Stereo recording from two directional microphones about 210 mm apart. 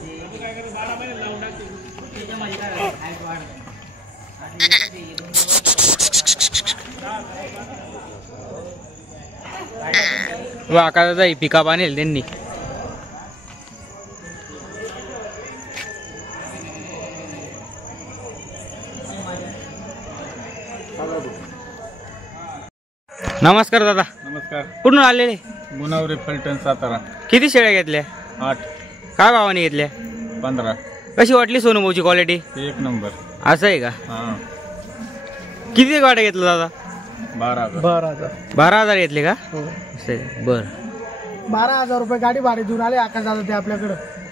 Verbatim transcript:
वाकाचा pickup आणेल त्यांनी. नमस्कार दादा. नमस्कार. कुठून आलेले? मुनावरे फलटण सातारा. किती शेळ्या घेतल्या? आठ. काय भावाने घेतल्या? पंधरा. कशी वाटली सोनूभाऊची क्वालिटी? एक नंबर. असं आहे का? हा. किती गाड्या घेतलं दादा? बारा हजार. बारा हजार बारा हजार घेतले का? बर. बारा हजार रुपये गाडी भाडे देऊन आले आकाश दादा ते आपल्याकडं.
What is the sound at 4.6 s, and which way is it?
Sanding, centre (ahead or behind).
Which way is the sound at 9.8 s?
Centre (ahead or behind).